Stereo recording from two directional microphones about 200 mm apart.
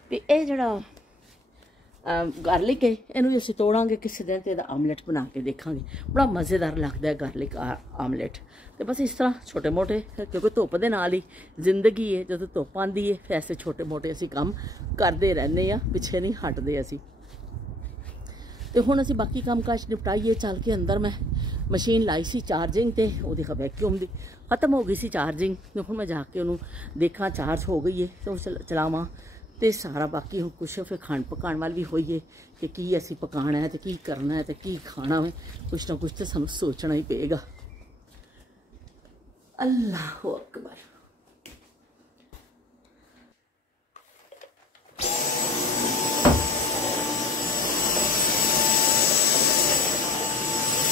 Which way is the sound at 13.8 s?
20° right (ahead or behind).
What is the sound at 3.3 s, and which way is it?
Speech, 25° left (ahead or behind).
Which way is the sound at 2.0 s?
Centre (ahead or behind).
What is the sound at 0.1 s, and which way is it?
A woman's voice, 5° right (ahead or behind).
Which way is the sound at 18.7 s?
20° right (ahead or behind).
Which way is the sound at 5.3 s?
Centre (ahead or behind).